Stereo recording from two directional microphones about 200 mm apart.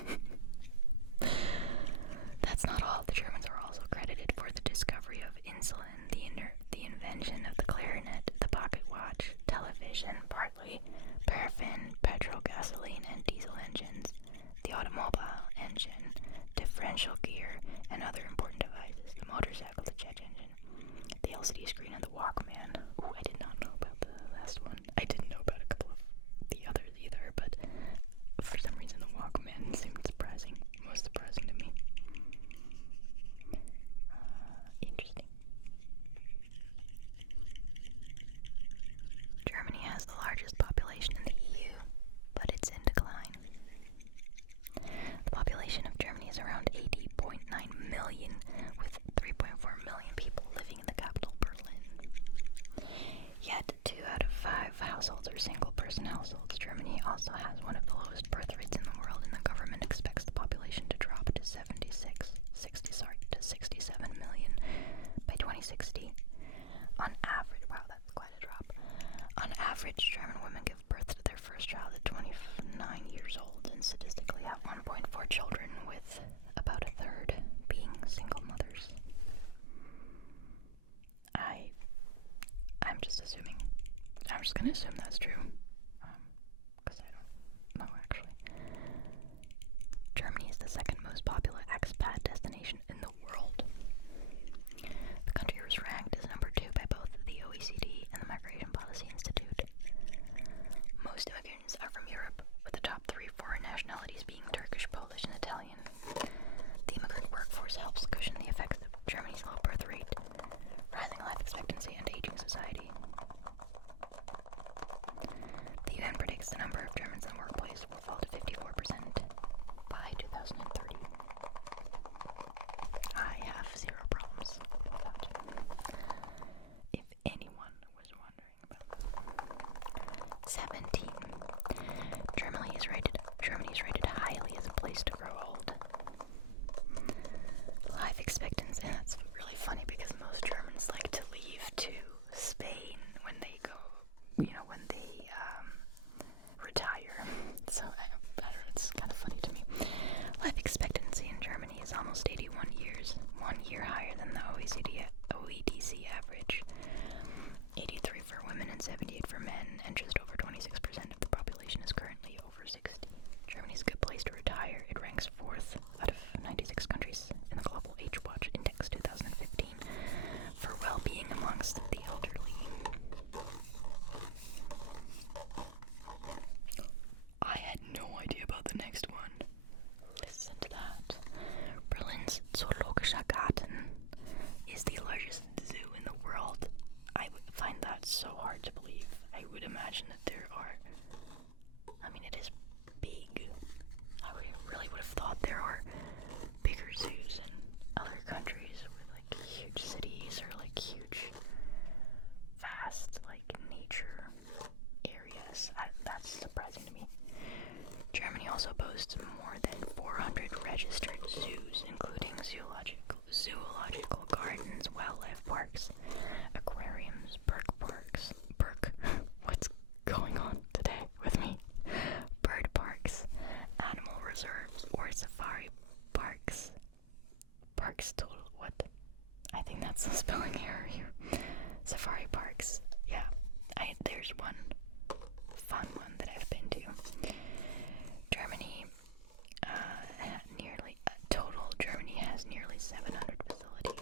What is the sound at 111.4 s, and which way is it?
Whispering, 35° right (ahead or behind).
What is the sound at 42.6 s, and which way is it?
Whispering, 75° left (ahead or behind).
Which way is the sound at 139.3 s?
25° right (ahead or behind).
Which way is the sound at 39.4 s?
80° right.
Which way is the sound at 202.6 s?
5° left (ahead or behind).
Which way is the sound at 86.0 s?
50° right (ahead or behind).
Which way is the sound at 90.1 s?
55° right (ahead or behind).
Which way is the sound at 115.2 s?
45° right (ahead or behind).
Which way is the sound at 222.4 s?
60° left (ahead or behind).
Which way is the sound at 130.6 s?
50° left (ahead or behind).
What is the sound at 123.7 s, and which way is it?
Whispering, 90° left.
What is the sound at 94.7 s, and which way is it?
Whispering, 35° left (ahead or behind).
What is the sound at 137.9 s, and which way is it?
Whispering, 50° right (ahead or behind).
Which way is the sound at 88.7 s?
60° right (ahead or behind).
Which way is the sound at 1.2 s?
25° right (ahead or behind).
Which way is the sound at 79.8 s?
50° right (ahead or behind).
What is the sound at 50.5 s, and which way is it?
Whispering, 30° left (ahead or behind).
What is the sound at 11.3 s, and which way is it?
Whispering, 45° left (ahead or behind).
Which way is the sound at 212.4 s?
Centre (ahead or behind).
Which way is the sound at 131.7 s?
55° left (ahead or behind).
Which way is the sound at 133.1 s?
60° left (ahead or behind).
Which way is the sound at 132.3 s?
55° left (ahead or behind).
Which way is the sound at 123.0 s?
50° left (ahead or behind).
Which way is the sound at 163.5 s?
55° right (ahead or behind).